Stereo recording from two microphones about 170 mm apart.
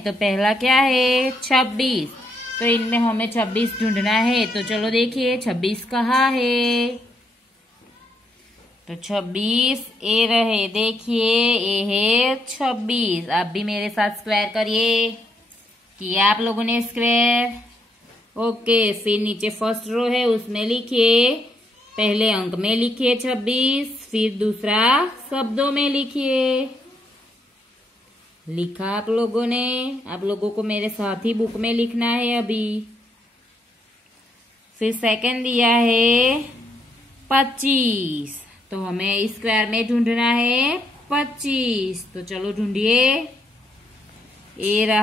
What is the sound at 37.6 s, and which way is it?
A woman's voice, 50° right (ahead or behind).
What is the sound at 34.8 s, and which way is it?
Speech, 5° right (ahead or behind).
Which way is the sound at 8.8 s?
Centre (ahead or behind).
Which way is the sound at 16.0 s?
5° right (ahead or behind).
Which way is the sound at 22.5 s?
5° right (ahead or behind).